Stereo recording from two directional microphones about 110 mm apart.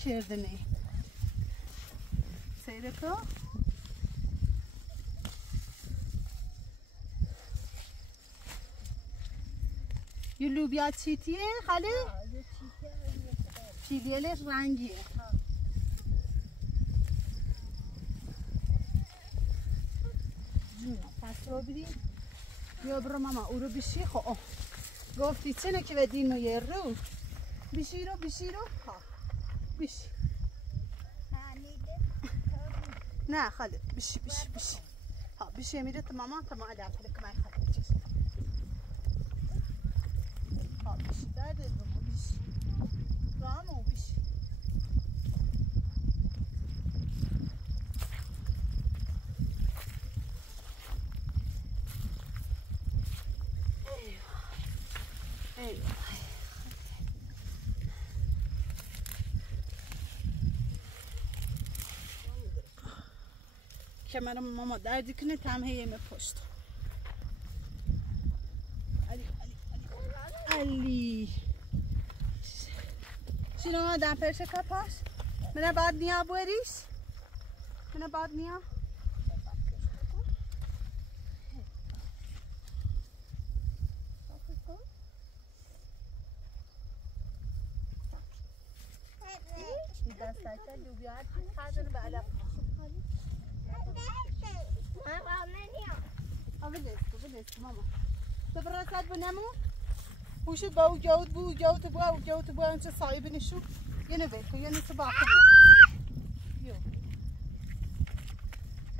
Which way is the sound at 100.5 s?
50° right (ahead or behind).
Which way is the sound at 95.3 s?
70° right (ahead or behind).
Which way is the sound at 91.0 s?
25° right (ahead or behind).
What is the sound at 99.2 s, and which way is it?
Speech, 50° right (ahead or behind).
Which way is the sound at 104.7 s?
5° right (ahead or behind).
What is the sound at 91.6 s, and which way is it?
Speech, 15° right (ahead or behind).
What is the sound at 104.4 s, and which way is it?
Speech, 25° right (ahead or behind).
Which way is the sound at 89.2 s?
65° right (ahead or behind).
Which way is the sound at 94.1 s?
90° right.